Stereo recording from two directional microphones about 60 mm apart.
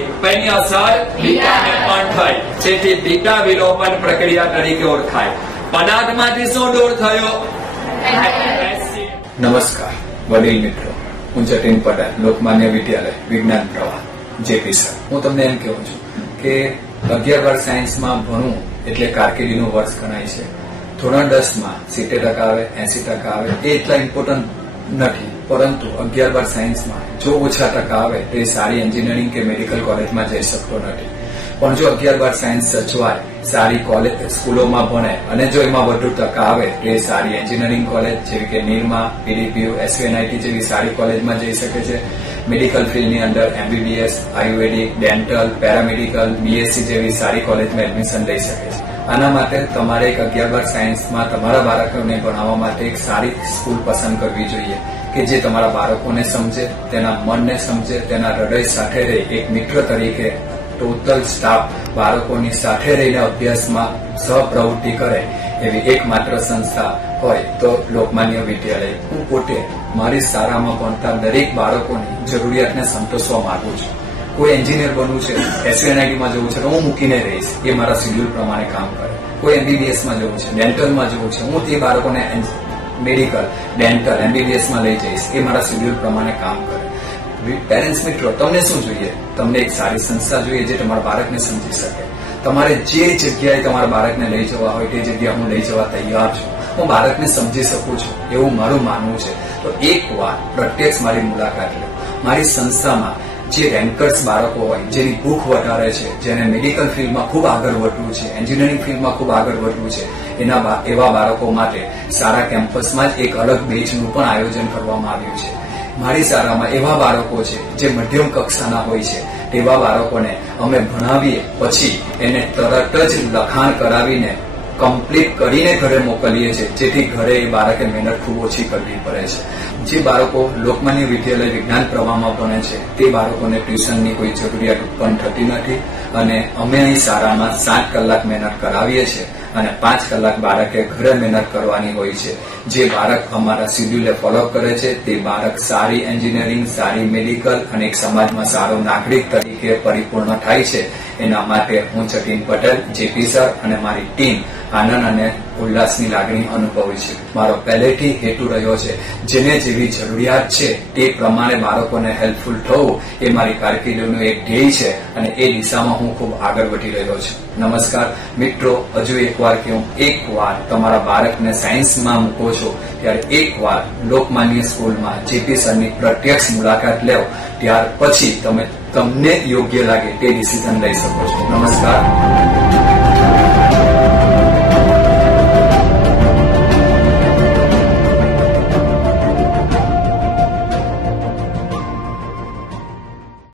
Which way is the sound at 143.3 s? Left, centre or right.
Centre.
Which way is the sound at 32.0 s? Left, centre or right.
Centre.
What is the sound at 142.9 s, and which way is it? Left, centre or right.
A man's voice, centre.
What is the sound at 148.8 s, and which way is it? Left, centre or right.
A man's voice, centre.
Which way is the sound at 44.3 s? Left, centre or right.
Centre.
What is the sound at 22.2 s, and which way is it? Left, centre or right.
A man's voice, centre.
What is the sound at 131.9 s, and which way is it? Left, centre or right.
A man's voice, centre.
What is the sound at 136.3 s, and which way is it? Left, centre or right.
A man's voice, centre.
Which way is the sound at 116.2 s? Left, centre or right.
Centre.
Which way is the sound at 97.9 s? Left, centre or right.
Centre.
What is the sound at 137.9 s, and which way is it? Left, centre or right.
A man's voice, centre.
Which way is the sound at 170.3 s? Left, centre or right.
Centre.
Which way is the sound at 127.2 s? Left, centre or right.
Centre.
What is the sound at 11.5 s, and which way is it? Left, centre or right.
A man's voice, centre.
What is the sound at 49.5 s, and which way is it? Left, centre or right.
A man's voice, centre.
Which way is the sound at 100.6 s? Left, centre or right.
Centre.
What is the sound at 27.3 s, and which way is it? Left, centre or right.
A man's voice, centre.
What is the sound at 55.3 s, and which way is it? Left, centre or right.
A man's voice, centre.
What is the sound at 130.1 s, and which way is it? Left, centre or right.
A man's voice, centre.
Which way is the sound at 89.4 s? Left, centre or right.
Centre.